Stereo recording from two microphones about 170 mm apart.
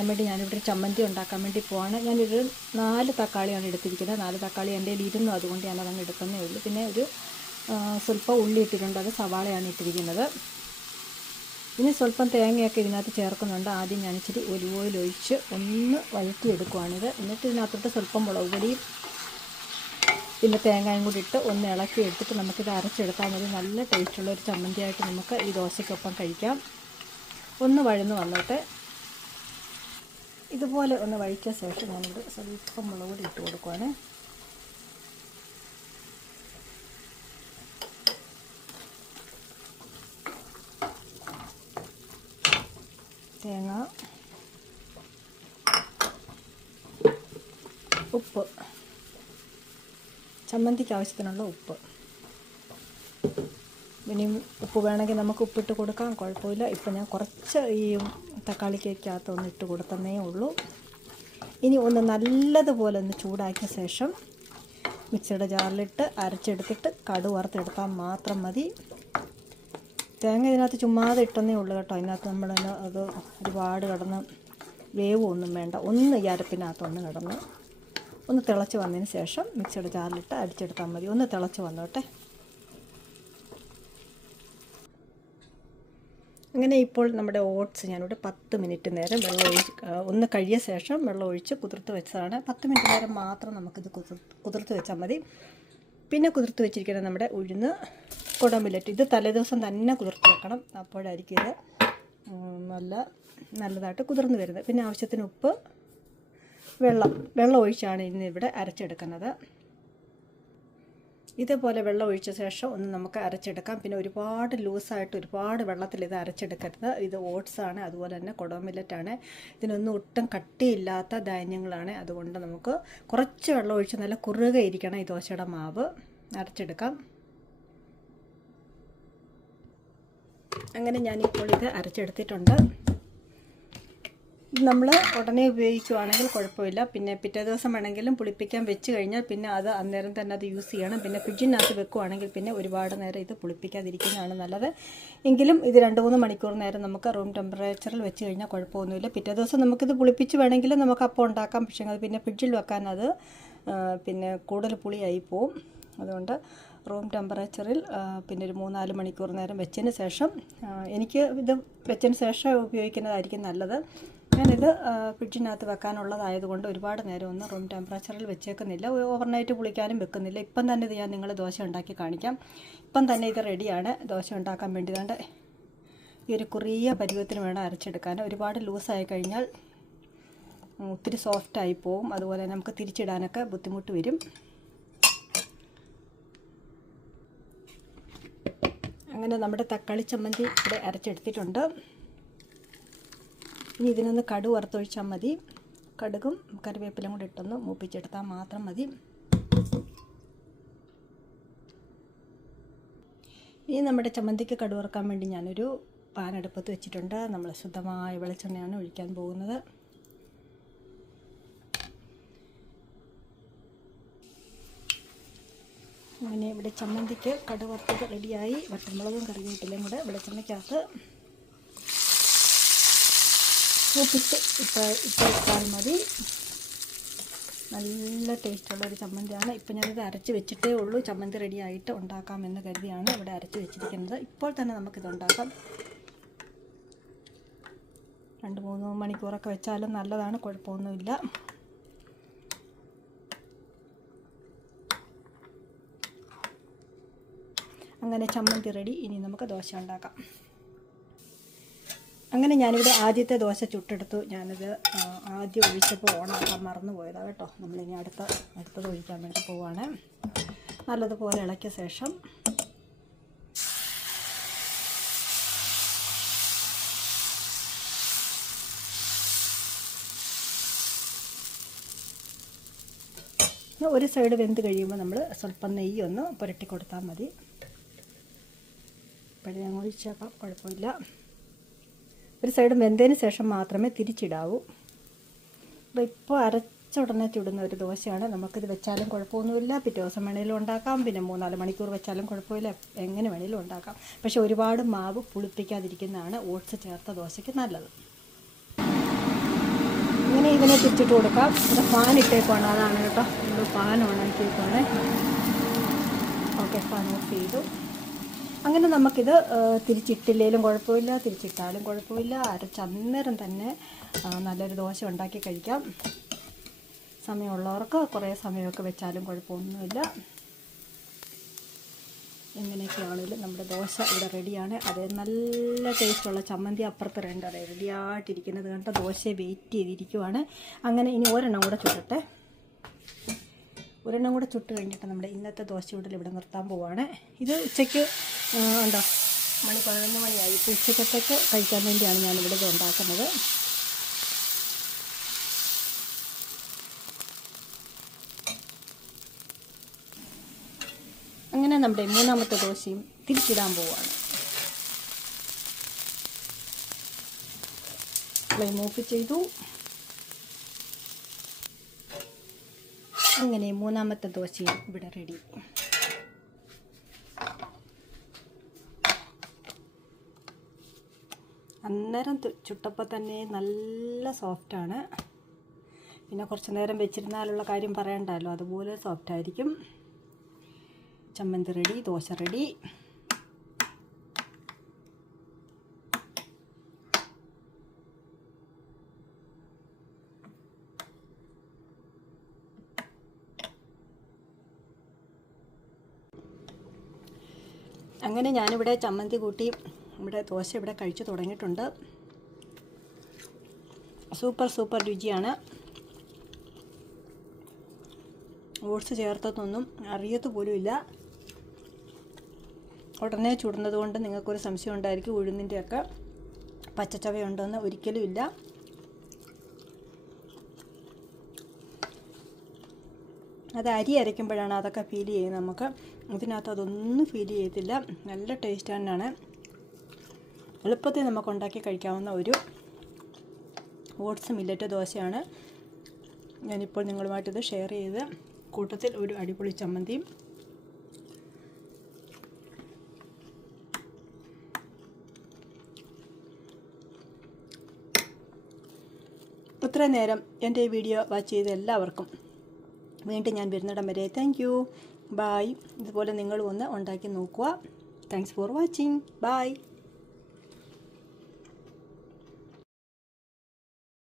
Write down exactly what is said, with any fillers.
വേണ്ടി ഞാനിവിടെ ഒരു ചമ്മന്തി ഉണ്ടാക്കാൻ വേണ്ടി പോവാണ്. ഞാനൊരു നാല് തക്കാളിയാണ് എടുത്തിരിക്കുന്നത്. നാല് തക്കാളി എൻ്റെ കയ്യിൽ ഇരുന്നു, അതുകൊണ്ട് ഞാനതങ്ങ് എടുക്കുന്നേ ഉള്ളൂ. പിന്നെ ഒരു സ്വല്പം ഉള്ളി ഇട്ടിട്ടുണ്ട്, അത് സവാളയാണ് ഇട്ടിരിക്കുന്നത്. ഇനി സ്വല്പം തേങ്ങയൊക്കെ ഇതിനകത്ത് ചേർക്കുന്നുണ്ട്. ആദ്യം ഞാൻ ഇച്ചിരി ഒലിവ് ഓയിൽ ഒഴിച്ച് ഒന്ന് വഴറ്റിയെടുക്കുവാണിത്. എന്നിട്ട് ഇതിനകത്തോട്ട് സ്വല്പം മുളക് പൊടിയും പിന്നെ തേങ്ങയും കൂടി ഇട്ട് ഒന്ന് ഇളക്കി എടുത്തിട്ട് നമുക്കിത് അരച്ചെടുത്താൽ മതി. നല്ല ടേസ്റ്റുള്ള ഒരു ചമ്മന്തിയായിട്ട് നമുക്ക് ഈ ദോശയ്ക്കൊപ്പം കഴിക്കാം. ഒന്ന് വഴന്ന് വന്നിട്ട് ഇതുപോലെ ഒന്ന് വഴിച്ച ശേഷം ഞാനിവിടെ സ്വല്പം മുളക് പൊടി ഇട്ട് കൊടുക്കുവാണ്. തേങ്ങ, ഉപ്പ്, ചമ്മന്തിക്ക് ആവശ്യത്തിനുള്ള ഉപ്പ്. ഇനിയും ഉപ്പ് വേണമെങ്കിൽ നമുക്ക് ഉപ്പിട്ട് കൊടുക്കാം, കുഴപ്പമില്ല. ഇപ്പം ഞാൻ കുറച്ച് ഈ തക്കാളിക്കകത്ത് ഒന്ന് ഇട്ട് കൊടുത്തന്നേ ഉള്ളൂ. ഇനി ഒന്ന് നല്ലതുപോലെ ഒന്ന് ചൂടാക്കിയ ശേഷം മിക്സിയുടെ ജാറിലിട്ട് അരച്ചെടുത്തിട്ട് കടുക് വറുത്തെടുത്താൽ മാത്രം മതി. തേങ്ങ ഇതിനകത്ത് ചുമ്മാതെ ഇട്ടെന്നേ ഉള്ളൂ കേട്ടോ. അതിനകത്ത് നമ്മൾ അത് ഒരുപാട് കിടന്ന് വേവൊന്നും വേണ്ട. ഒന്ന് ഈ അരപ്പിനകത്തൊന്ന് കിടന്ന് ഒന്ന് തിളച്ച് വന്നതിന് ശേഷം മിക്സിയുടെ ജാറിലിട്ട് അടിച്ചെടുത്താൽ മതി. ഒന്ന് തിളച്ച് വന്നോട്ടെ. അങ്ങനെ ഇപ്പോൾ നമ്മുടെ ഓട്സ് ഞാനിവിടെ പത്ത് മിനിറ്റ് നേരം വെള്ളം ഒഴിച്ച് ഒന്ന് കഴിയ ശേഷം വെള്ളം ഒഴിച്ച് കുതിർത്ത് വെച്ചതാണ്. പത്ത് മിനിറ്റ് നേരം മാത്രം നമുക്കിത് കുതിർ കുതിർത്ത് വെച്ചാൽ മതി. പിന്നെ കുതിർത്ത് വെച്ചിരിക്കുന്നത് നമ്മുടെ ഉഴുന്ന്, കുടമില്ലറ്റ്. ഇത് തലേദിവസം തന്നെ കുതിർത്ത് വെക്കണം, അപ്പോഴായിരിക്കും ഇത് നല്ല നല്ലതായിട്ട് കുതിർന്ന് വരുന്നത്. പിന്നെ ആവശ്യത്തിന് ഉപ്പ്, വെള്ളം വെള്ളം ഒഴിച്ചാണ് ഇന്ന് ഇവിടെ അരച്ചെടുക്കുന്നത്. ഇതേപോലെ വെള്ളം ഒഴിച്ച ശേഷം ഒന്ന് നമുക്ക് അരച്ചെടുക്കാം. പിന്നെ ഒരുപാട് ലൂസായിട്ട് ഒരുപാട് വെള്ളത്തിൽ ഇത് അരച്ചെടുക്കരുത്. ഇത് ഓട്സാണ്, അതുപോലെ തന്നെ കൊടോമില്ലറ്റാണ്. ഇതിനൊന്നും ഒട്ടും കട്ടിയില്ലാത്ത ധാന്യങ്ങളാണ്. അതുകൊണ്ട് നമുക്ക് കുറച്ച് വെള്ളം ഒഴിച്ച് നല്ല കുറുകെ ഇരിക്കണം ഈ ദോശയുടെ മാവ്. അരച്ചെടുക്കാം. അങ്ങനെ ഞാനിപ്പോൾ ഇത് അരച്ചെടുത്തിട്ടുണ്ട്. നമ്മൾ ഉടനെ ഉപയോഗിക്കുകയാണെങ്കിൽ കുഴപ്പമില്ല. പിന്നെ പിറ്റേ ദിവസം വേണമെങ്കിലും പുളിപ്പിക്കാൻ വെച്ച് കഴിഞ്ഞാൽ പിന്നെ അത് അന്നേരം തന്നെ അത് യൂസ് ചെയ്യണം. പിന്നെ ഫ്രിഡ്ജിനകത്ത് വെക്കുകയാണെങ്കിൽ പിന്നെ ഒരുപാട് നേരം ഇത് പുളിപ്പിക്കാതിരിക്കുന്നതാണ് നല്ലത്. എങ്കിലും ഇത് രണ്ട് മൂന്ന് മണിക്കൂർ നേരം നമുക്ക് റൂം ടെമ്പറേച്ചറിൽ വെച്ച് കഴിഞ്ഞാൽ കുഴപ്പമൊന്നുമില്ല. പിറ്റേ ദിവസം നമുക്കിത് പുളിപ്പിച്ച് വേണമെങ്കിൽ നമുക്ക് അപ്പോൾ ഉണ്ടാക്കാം. പക്ഷേ അത് പിന്നെ ഫ്രിഡ്ജിൽ വെക്കാൻ അത് പിന്നെ കൂടുതൽ പുളിയായി പോവും. അതുകൊണ്ട് റൂം ടെമ്പറേച്ചറിൽ പിന്നെ ഒരു മൂന്നാല് മണിക്കൂർ നേരം വെച്ചതിന് ശേഷം, എനിക്ക് ഇത് വെച്ചതിന് ശേഷം ഉപയോഗിക്കുന്നതായിരിക്കും നല്ലത്. ഞാനിത് ഫ്രിഡ്ജിനകത്ത് വെക്കാനുള്ളതായതുകൊണ്ട് ഒരുപാട് നേരം ഒന്നും റൂം ടെമ്പറേച്ചറിൽ വെച്ചേക്കുന്നില്ല. ഓവർനൈറ്റ് പുളിക്കാനും വെക്കുന്നില്ല. ഇപ്പം തന്നെ ഇത് ഞാൻ നിങ്ങളെ ദോശ ഉണ്ടാക്കി കാണിക്കാം. ഇപ്പം തന്നെ ഇത് റെഡിയാണ് ദോശ ഉണ്ടാക്കാൻ വേണ്ടി. വേണ്ട ഈ ഒരു കുറിയ പരുവത്തിന് വേണം അരച്ചെടുക്കാൻ. ഒരുപാട് ലൂസായി കഴിഞ്ഞാൽ ഒത്തിരി സോഫ്റ്റായി പോവും. അതുപോലെ നമുക്ക് തിരിച്ചിടാനൊക്കെ ബുദ്ധിമുട്ട് വരും. അങ്ങനെ നമ്മുടെ തക്കാളി ചമ്മന്തി ഇവിടെ അരച്ചെടുത്തിട്ടുണ്ട്. ഇനി ഇതിനൊന്ന് കടുക് വറുത്തൊഴിച്ചാൽ മതി. കടുകും കറിവേപ്പിലും കൂടി ഇട്ടൊന്ന് മൂപ്പിച്ചെടുത്താൽ മാത്രം മതി. ഇനി നമ്മുടെ ചമ്മന്തിക്ക് കടുക് വറുക്കാൻ വേണ്ടി ഞാനൊരു പാൻ അടുപ്പത്ത് വെച്ചിട്ടുണ്ട്. നമ്മൾ ശുദ്ധമായ വെളിച്ചെണ്ണയാണ് ഒഴിക്കാൻ പോകുന്നത്. അങ്ങനെ ഇവിടെ ചമ്മന്തിക്ക് കടുക് വറുത്തത് റെഡിയായി. വറ്റൽമുളകും കറിവേപ്പിലയും കൂടെ വെളിച്ചെണ്ണയ്ക്കകത്ത് മൂപ്പിച്ച് ഇപ്പോൾ ഇപ്പോൾ ഇട്ടാൽ മതി. നല്ല ടേസ്റ്റുള്ളൊരു ചമ്മന്തിയാണ്. ഇപ്പം ഞാനിത് അരച്ച് വെച്ചിട്ടേ ഉള്ളൂ. ചമ്മന്തി റെഡിയായിട്ട് ഉണ്ടാക്കാമെന്ന് കരുതിയാണ് ഇവിടെ അരച്ച് വെച്ചിരിക്കുന്നത്. ഇപ്പോൾ തന്നെ നമുക്കിത് ഉണ്ടാക്കാം. രണ്ട് മൂന്ന് മണിക്കൂറൊക്കെ വെച്ചാലും നല്ലതാണ്, കുഴപ്പമൊന്നുമില്ല. അങ്ങനെ ചമ്മന്തി റെഡി. ഇനി നമുക്ക് ദോശ ഉണ്ടാക്കാം. അങ്ങനെ ഞാനിവിടെ ആദ്യത്തെ ദോശ ചുട്ടെടുത്തു. ഞാനത് ആദ്യം ഒഴിച്ചപ്പോൾ ഓണാക്കാൻ മറന്നു പോയതാണ് കേട്ടോ. നമ്മളിനി അടുത്ത അടുത്തത് ഒഴിക്കാൻ വേണ്ടി പോവുകയാണ്. നല്ലതുപോലെ ഇളക്കിയ ശേഷം ഒരു സൈഡ് വെന്ത് കഴിയുമ്പോൾ നമ്മൾ സ്വല്പം നെയ്യൊന്ന് പുരട്ടി കൊടുത്താൽ മതി. ഇപ്പോഴും ഞാൻ ഒഴിച്ചേക്കാം, കുഴപ്പമില്ല. ഒരു സൈഡ് വെന്തതിന് ശേഷം മാത്രമേ തിരിച്ചിടാവൂ. അപ്പോൾ ഇപ്പോൾ അരച്ച ഉടനെ ചുടുന്ന ഒരു ദോശയാണ്. നമുക്കിത് വെച്ചാലും കുഴപ്പമൊന്നുമില്ല. പിറ്റേ ദിവസം വേണമെങ്കിലും ഉണ്ടാക്കാം. പിന്നെ മൂന്നാല് മണിക്കൂർ വെച്ചാലും കുഴപ്പമില്ല. എങ്ങനെ വേണമെങ്കിലും ഉണ്ടാക്കാം. പക്ഷേ ഒരുപാട് മാവ് പുളിപ്പിക്കാതിരിക്കുന്നതാണ് ഓട്സ് ചേർത്ത ദോശയ്ക്ക് നല്ലത്. ഇങ്ങനെ ഇതിനെ തിരിച്ചിട്ട് കൊടുക്കാം. ഇവിടെ ഫാൻ ഇട്ടേക്കാണ്, അതാണ് കേട്ടോ. നമ്മൾ ഫാൻ ഓണാക്കിയേക്കാണ്. ഓക്കെ, ഫാൻ ഓഫ് ചെയ്തു. അങ്ങനെ നമുക്കിത് തിരിച്ചിട്ടില്ലെങ്കിലും കുഴപ്പമില്ല, തിരിച്ചിട്ടാലും കുഴപ്പമില്ല. അരച്ച് അന്നേരം തന്നെ നല്ലൊരു ദോശ ഉണ്ടാക്കി കഴിക്കാം. സമയമുള്ളവർക്ക് കുറേ സമയമൊക്കെ വെച്ചാലും കുഴപ്പമൊന്നുമില്ല. എങ്ങനെയൊക്കെയാണെങ്കിലും നമ്മുടെ ദോശ ഇവിടെ റെഡിയാണ്. അതേ നല്ല ടേസ്റ്റുള്ള ചമ്മന്തി അപ്പുറത്ത് രണ്ട് അതെ റെഡിയായിട്ടിരിക്കുന്നത് കണ്ട ദോശയെ വെയിറ്റ് ചെയ്തിരിക്കുവാണ്. അങ്ങനെ ഇനി ഒരെണ്ണം കൂടെ ചുടട്ടെ. ഒരെണ്ണം കൂടെ ചുട്ട് കഴിഞ്ഞിട്ട് നമ്മുടെ ഇന്നത്തെ ദോശ ചൂടിൽ ഇവിടെ നിർത്താൻ പോവുകയാണ്. ഇത് ഉച്ചയ്ക്ക് ഉണ്ടോ മണി പതിനൊന്ന് മണിയായി. ഇപ്പോൾ ഉച്ചക്കത്തേക്ക് കഴിക്കാൻ വേണ്ടിയാണ് ഞാനിവിടെ ഇത് ഉണ്ടാക്കുന്നത്. അങ്ങനെ നമ്മുടെ മൂന്നാമത്തെ ദോശയും തിരിച്ചിടാൻ പോവുകയാണ്. ഫ്ലെയിം ഓഫ് ചെയ്തു. അങ്ങനെ മൂന്നാമത്തെ ദോശയും ഇവിടെ റെഡി. അന്നേരം ചുട്ടപ്പോൾ തന്നെ നല്ല സോഫ്റ്റാണ്. പിന്നെ കുറച്ച് നേരം വെച്ചിരുന്നാലുള്ള കാര്യം പറയണ്ടല്ലോ, അതുപോലെ സോഫ്റ്റായിരിക്കും. ചമ്മന്തി റെഡി, ദോശ റെഡി. അങ്ങനെ ഞാനിവിടെ ചമ്മന്തി കൂട്ടി ഇവിടെ ദോശ ഇവിടെ കഴിച്ചു തുടങ്ങിയിട്ടുണ്ട്. സൂപ്പർ സൂപ്പർ രുചിയാണ്. ഓട്സ് ചേർത്തതൊന്നും അറിയത്ത് പോലുമില്ല. ഉടനെ ചുടുന്നത് കൊണ്ട് നിങ്ങൾക്കൊരു സംശയം ഉണ്ടായിരിക്കും ഉഴുന്നിൻ്റെയൊക്കെ പച്ചച്ചവയുണ്ടോയെന്ന്. ഒരിക്കലും ഇല്ല. അത് അരി അരയ്ക്കുമ്പോഴാണ് അതൊക്കെ ഫീൽ ചെയ്യുന്നത്. നമുക്ക് ഇതിനകത്ത് അതൊന്നും ഫീൽ ചെയ്യത്തില്ല. നല്ല ടേസ്റ്റ് തന്നെയാണ്. എളുപ്പത്തിൽ നമുക്ക് ഉണ്ടാക്കി കഴിക്കാവുന്ന ഒരു ഓട്സ് മില്ലറ്റ് ദോശയാണ് ഞാനിപ്പോൾ നിങ്ങളുമായിട്ടിത് ഷെയർ ചെയ്ത്. കൂട്ടത്തിൽ ഒരു അടിപൊളി ചമ്മന്തിയും. ഇത്ര നേരം എൻ്റെ ഈ വീഡിയോ വാച്ച് ചെയ്ത എല്ലാവർക്കും വീണ്ടും ഞാൻ വരുന്നിടം വരെ താങ്ക് യു, ബായ്. ഇതുപോലെ നിങ്ങളും ഒന്ന് ഉണ്ടാക്കി നോക്കുക. Thanks for watching. ബായ്.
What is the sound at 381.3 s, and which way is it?
Speech, 5° right (ahead or behind).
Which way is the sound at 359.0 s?
Centre (ahead or behind).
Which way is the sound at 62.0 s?
Centre (ahead or behind).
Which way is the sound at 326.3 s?
5° right (ahead or behind).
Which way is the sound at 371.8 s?
Centre (ahead or behind).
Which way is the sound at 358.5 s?
15° left (ahead or behind).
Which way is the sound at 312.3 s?
Centre (ahead or behind).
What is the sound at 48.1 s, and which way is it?
Speech, centre (ahead or behind).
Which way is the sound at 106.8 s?
10° right (ahead or behind).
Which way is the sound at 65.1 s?
Centre (ahead or behind).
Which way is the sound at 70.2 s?
5° right (ahead or behind).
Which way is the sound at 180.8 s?
5° right (ahead or behind).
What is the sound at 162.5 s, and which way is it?
Speech, 10° right (ahead or behind).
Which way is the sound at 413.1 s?
Centre (ahead or behind).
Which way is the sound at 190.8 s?
10° right (ahead or behind).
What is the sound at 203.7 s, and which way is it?
A woman's voice, centre (ahead or behind).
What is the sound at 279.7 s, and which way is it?
A woman's voice, centre (ahead or behind).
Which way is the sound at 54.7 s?
Centre (ahead or behind).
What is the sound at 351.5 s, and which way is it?
Sizzle, centre (ahead or behind).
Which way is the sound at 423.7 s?
Centre (ahead or behind).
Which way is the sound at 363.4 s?
Centre (ahead or behind).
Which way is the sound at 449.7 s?
Centre (ahead or behind).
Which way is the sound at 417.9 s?
Centre (ahead or behind).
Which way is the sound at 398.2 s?
Centre (ahead or behind).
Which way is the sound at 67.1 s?
10° left (ahead or behind).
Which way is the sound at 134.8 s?
10° right (ahead or behind).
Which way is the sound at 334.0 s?
25° right (ahead or behind).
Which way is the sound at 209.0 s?
Centre (ahead or behind).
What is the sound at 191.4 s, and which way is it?
A woman's voice, centre (ahead or behind).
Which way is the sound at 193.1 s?
10° left (ahead or behind).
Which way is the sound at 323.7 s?
5° right (ahead or behind).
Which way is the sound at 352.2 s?
Centre (ahead or behind).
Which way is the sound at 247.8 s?
5° right (ahead or behind).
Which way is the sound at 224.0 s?
20° left (ahead or behind).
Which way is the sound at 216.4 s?
Centre (ahead or behind).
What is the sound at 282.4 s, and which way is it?
Speech, 10° right (ahead or behind).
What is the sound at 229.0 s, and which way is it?
Speech, centre (ahead or behind).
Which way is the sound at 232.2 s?
5° right (ahead or behind).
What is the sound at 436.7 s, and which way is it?
A woman's voice, centre (ahead or behind).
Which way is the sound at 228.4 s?
25° left (ahead or behind).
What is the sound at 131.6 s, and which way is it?
Speech, 10° right (ahead or behind).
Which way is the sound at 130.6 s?
Centre (ahead or behind).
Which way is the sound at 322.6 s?
Centre (ahead or behind).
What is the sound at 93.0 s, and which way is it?
Speech, 25° right (ahead or behind).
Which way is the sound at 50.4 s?
Centre (ahead or behind).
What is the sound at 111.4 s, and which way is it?
Speech, centre (ahead or behind).